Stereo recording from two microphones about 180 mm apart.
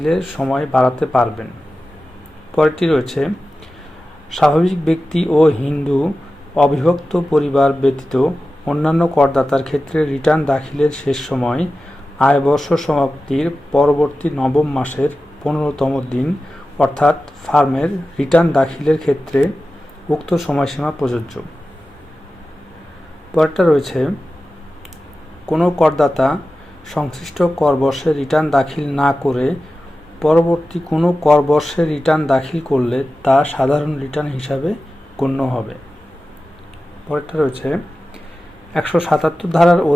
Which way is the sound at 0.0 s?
Centre (ahead or behind).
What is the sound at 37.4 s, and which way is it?
Speech, 5° right (ahead or behind).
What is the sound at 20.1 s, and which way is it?
Speech, centre (ahead or behind).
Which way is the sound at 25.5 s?
5° left (ahead or behind).